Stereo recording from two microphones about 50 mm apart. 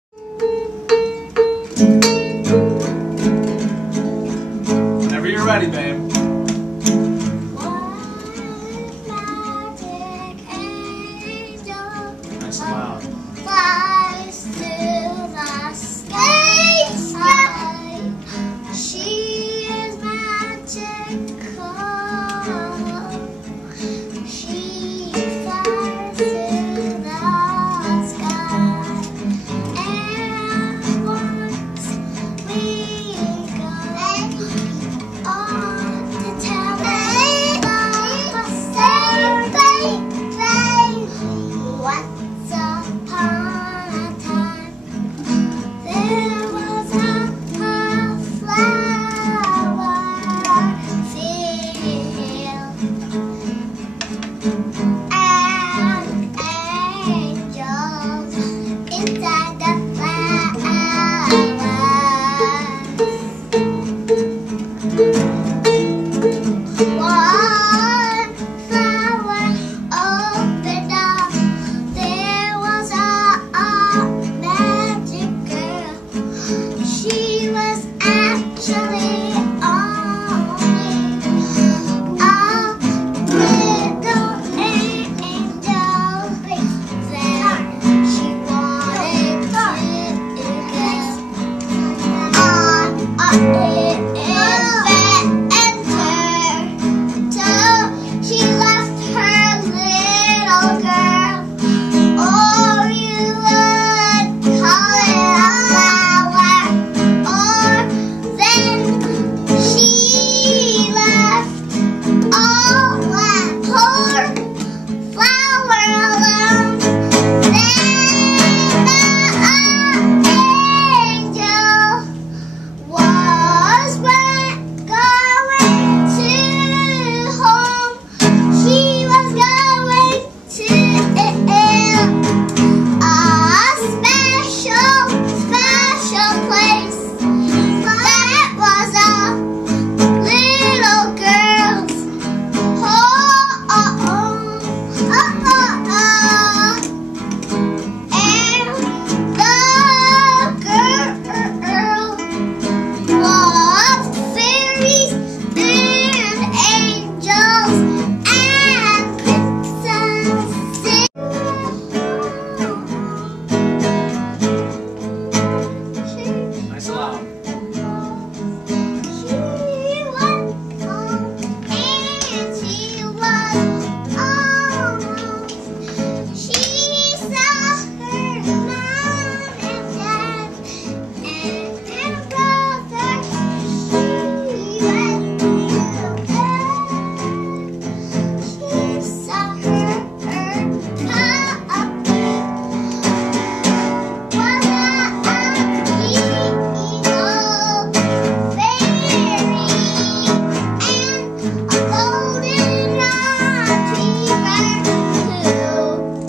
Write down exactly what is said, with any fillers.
Whenever you're ready, babe. Nice and loud. Flies to the sky. She is magical. She flies to the sky. And once we go on to tell the story. Once upon a time, there was a, a flower field, and angels inside the flowers. One flower opened up. There was a, a magic girl. She was actually only a little angel. Then she wanted to get on a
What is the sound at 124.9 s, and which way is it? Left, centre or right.
Music, centre.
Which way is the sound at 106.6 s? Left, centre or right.
Right.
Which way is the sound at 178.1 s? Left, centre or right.
Centre.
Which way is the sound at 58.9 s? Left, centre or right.
Centre.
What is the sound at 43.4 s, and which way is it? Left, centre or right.
Music, centre.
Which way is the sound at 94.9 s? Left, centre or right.
Centre.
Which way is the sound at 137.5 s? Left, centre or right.
Right.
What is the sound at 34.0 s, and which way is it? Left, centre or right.
Music, centre.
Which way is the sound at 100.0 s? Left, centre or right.
Centre.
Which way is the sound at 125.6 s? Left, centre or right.
Right.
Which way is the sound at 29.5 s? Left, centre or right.
Centre.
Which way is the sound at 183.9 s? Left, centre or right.
Right.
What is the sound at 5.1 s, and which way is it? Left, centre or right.
Music, centre.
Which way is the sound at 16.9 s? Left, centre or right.
Centre.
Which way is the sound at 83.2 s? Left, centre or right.
Centre.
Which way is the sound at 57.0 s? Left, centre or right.
Centre.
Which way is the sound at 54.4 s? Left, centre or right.
Centre.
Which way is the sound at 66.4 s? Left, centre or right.
Centre.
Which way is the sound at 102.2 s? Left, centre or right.
Centre.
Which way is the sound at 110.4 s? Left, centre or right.
Centre.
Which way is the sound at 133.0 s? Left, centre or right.
Centre.